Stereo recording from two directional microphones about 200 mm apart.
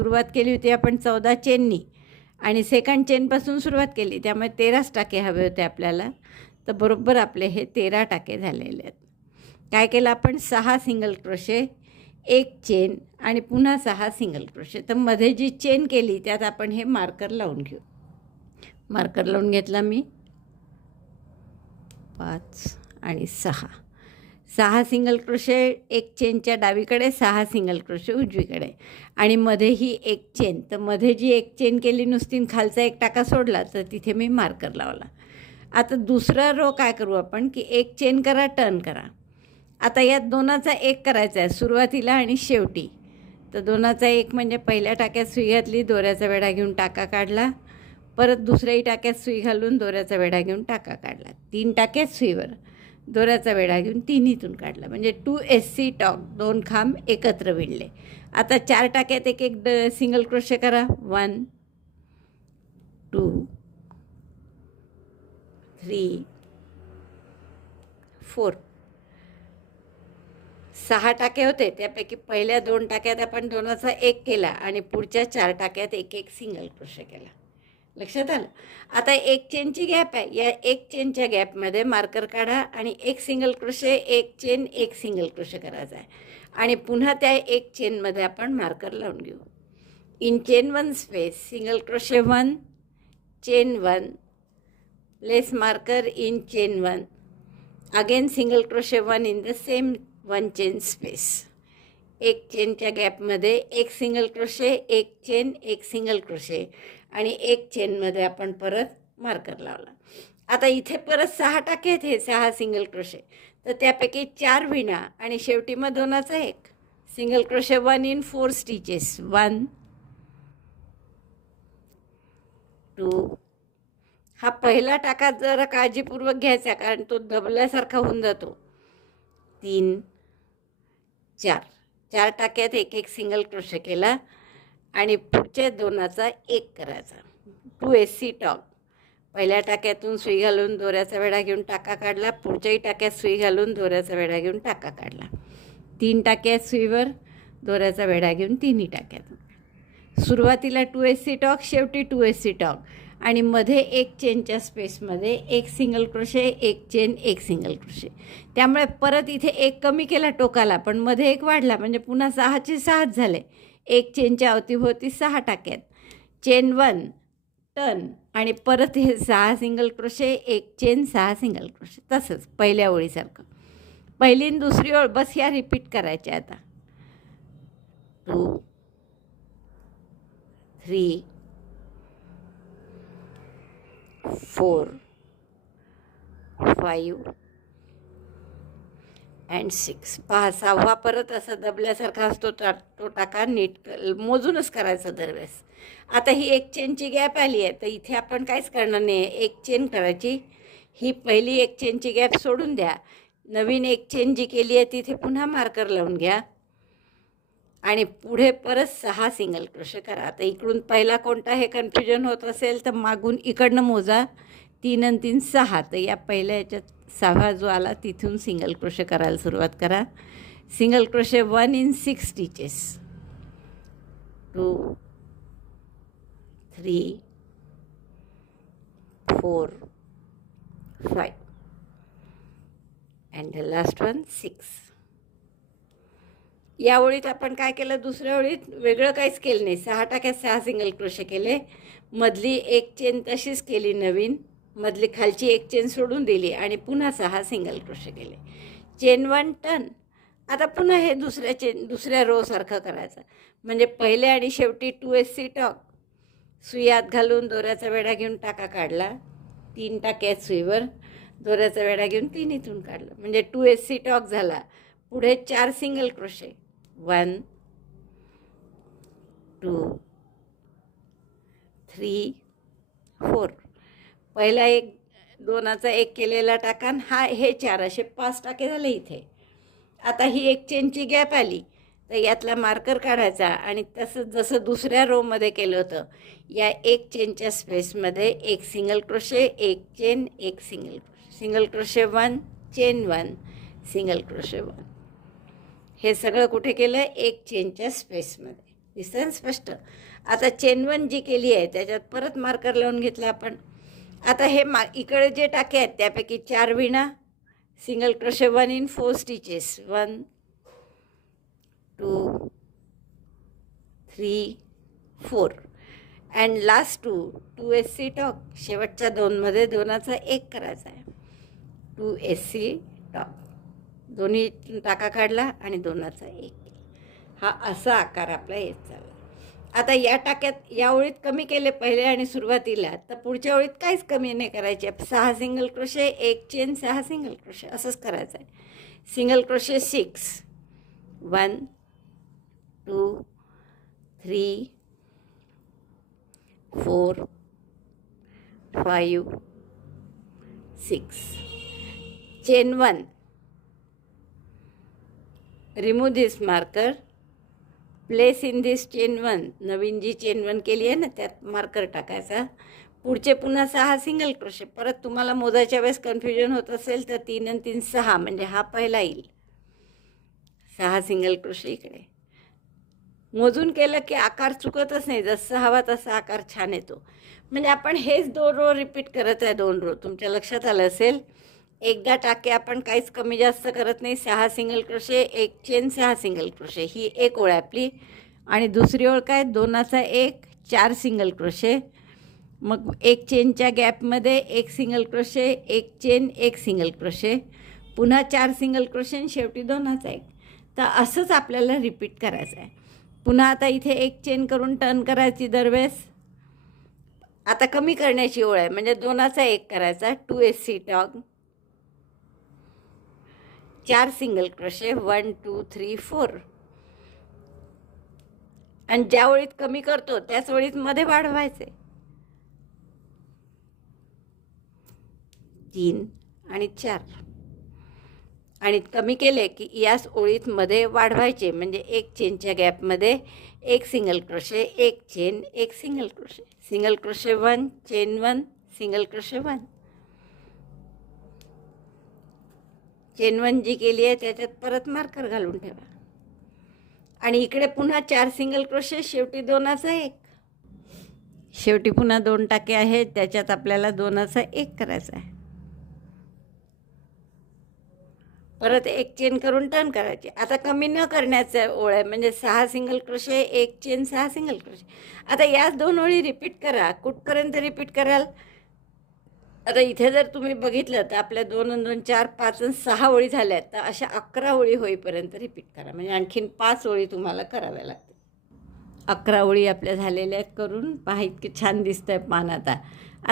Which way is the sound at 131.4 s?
45° right (ahead or behind).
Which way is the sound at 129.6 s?
45° right (ahead or behind).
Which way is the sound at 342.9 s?
45° right (ahead or behind).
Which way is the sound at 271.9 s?
45° right (ahead or behind).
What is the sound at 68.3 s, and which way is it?
Speech, 50° right (ahead or behind).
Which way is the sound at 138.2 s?
45° right (ahead or behind).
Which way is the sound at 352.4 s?
40° right (ahead or behind).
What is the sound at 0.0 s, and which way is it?
A woman's voice, 45° right (ahead or behind).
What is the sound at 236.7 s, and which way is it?
A woman's voice, 45° right (ahead or behind).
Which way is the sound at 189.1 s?
40° right (ahead or behind).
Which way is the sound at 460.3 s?
45° right (ahead or behind).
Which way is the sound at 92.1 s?
45° right (ahead or behind).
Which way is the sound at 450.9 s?
35° right (ahead or behind).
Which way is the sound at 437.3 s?
50° right (ahead or behind).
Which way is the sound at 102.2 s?
45° right (ahead or behind).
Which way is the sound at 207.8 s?
40° right (ahead or behind).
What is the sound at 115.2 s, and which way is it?
A woman's voice, 40° right (ahead or behind).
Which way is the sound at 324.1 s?
40° right (ahead or behind).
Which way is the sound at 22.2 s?
50° right (ahead or behind).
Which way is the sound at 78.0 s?
35° right (ahead or behind).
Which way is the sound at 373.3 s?
45° right (ahead or behind).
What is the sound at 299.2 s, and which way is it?
A woman's voice, 45° right (ahead or behind).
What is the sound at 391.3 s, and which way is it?
A woman's voice, 50° right (ahead or behind).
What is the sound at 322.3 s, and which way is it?
A woman's voice, 45° right (ahead or behind).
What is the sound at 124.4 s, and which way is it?
A woman's voice, 45° right (ahead or behind).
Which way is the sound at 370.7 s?
45° right (ahead or behind).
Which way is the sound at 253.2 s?
45° right (ahead or behind).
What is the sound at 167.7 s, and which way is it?
A woman's voice, 30° right (ahead or behind).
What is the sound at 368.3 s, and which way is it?
A woman's voice, 40° right (ahead or behind).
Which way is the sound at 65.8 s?
50° right (ahead or behind).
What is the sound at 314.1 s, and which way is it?
A woman's voice, 45° right (ahead or behind).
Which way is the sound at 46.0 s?
45° right (ahead or behind).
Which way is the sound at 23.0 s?
50° right (ahead or behind).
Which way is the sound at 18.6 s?
50° right (ahead or behind).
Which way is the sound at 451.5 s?
50° right (ahead or behind).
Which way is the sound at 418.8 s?
45° right (ahead or behind).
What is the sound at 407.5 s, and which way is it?
A woman's voice, 40° right (ahead or behind).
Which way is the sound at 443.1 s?
45° right (ahead or behind).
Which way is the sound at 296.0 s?
45° right (ahead or behind).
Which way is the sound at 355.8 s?
45° right (ahead or behind).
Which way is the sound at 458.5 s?
50° right (ahead or behind).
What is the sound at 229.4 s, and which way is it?
Speech, 50° right (ahead or behind).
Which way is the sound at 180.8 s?
45° right (ahead or behind).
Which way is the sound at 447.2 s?
40° right (ahead or behind).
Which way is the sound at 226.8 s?
45° right (ahead or behind).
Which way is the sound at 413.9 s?
45° right (ahead or behind).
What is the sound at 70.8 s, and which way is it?
A woman's voice, 50° right (ahead or behind).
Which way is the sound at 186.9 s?
45° right (ahead or behind).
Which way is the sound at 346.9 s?
45° right (ahead or behind).